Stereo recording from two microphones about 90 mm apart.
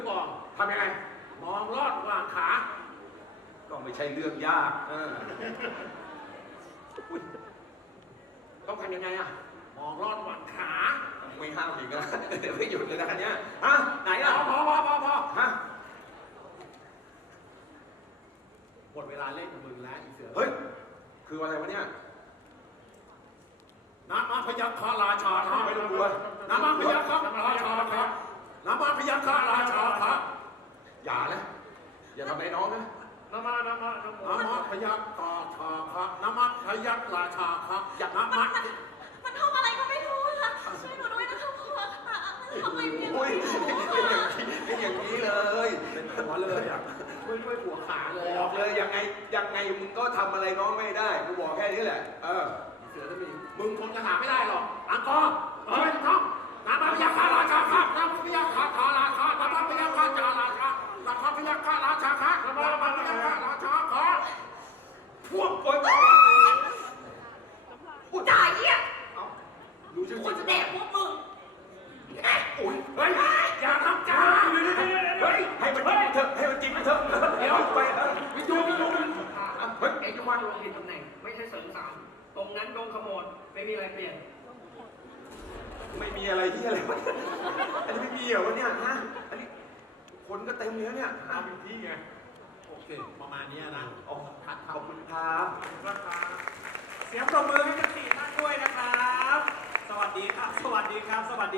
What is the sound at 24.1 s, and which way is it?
Speech, 25° left (ahead or behind).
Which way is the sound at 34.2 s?
25° left (ahead or behind).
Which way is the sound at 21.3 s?
25° left (ahead or behind).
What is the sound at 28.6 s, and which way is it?
A man's voice, 25° left (ahead or behind).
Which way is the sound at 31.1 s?
25° left (ahead or behind).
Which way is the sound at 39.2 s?
25° left (ahead or behind).